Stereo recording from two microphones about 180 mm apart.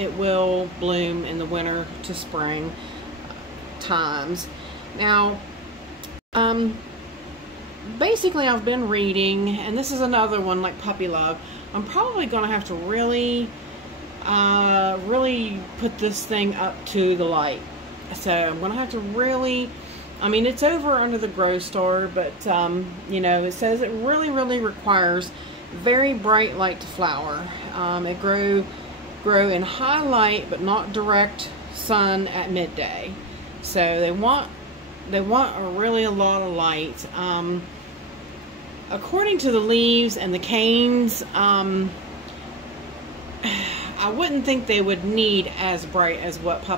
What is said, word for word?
It will bloom in the winter to spring times. Now, um, basically I've been reading, and this is another one like Puppy Love. I'm probably going to have to really, uh, really put this thing up to the light. So I'm going to have to really, I mean, it's over under the Grow Star, but, um, you know, it says it really, really requires very bright light to flower. Um, it grow, grow in high light, but not direct sun at midday. So they want, they want a really a lot of light. Um, according to the leaves and the canes, um, I wouldn't think they would need as bright as what Puppy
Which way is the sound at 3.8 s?
25° right (ahead or behind).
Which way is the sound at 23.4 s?
40° right (ahead or behind).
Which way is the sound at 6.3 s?
25° right (ahead or behind).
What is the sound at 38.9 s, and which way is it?
Speech, 35° right (ahead or behind).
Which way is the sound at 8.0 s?
25° right (ahead or behind).